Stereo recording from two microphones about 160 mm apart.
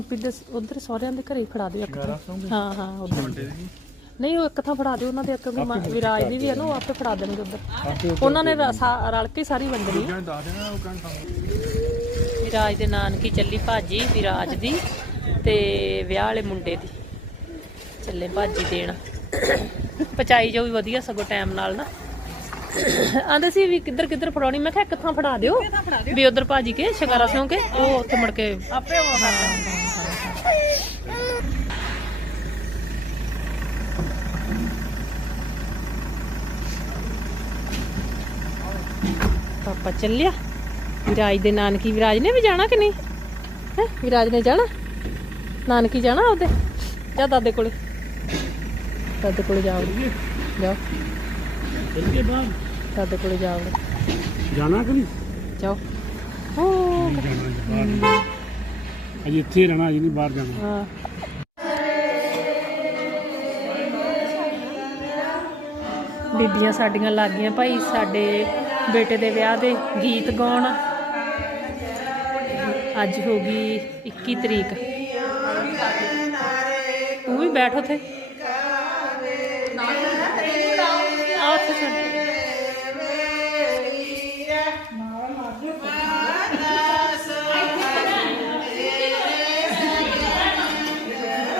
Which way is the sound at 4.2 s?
30° left (ahead or behind).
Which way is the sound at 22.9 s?
30° right (ahead or behind).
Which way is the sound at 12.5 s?
Centre (ahead or behind).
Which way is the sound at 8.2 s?
25° left (ahead or behind).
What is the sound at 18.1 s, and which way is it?
Speech, centre (ahead or behind).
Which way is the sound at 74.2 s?
Centre (ahead or behind).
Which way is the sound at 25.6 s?
55° left (ahead or behind).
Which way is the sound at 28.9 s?
45° right (ahead or behind).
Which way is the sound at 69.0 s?
10° right (ahead or behind).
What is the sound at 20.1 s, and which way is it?
Speech, centre (ahead or behind).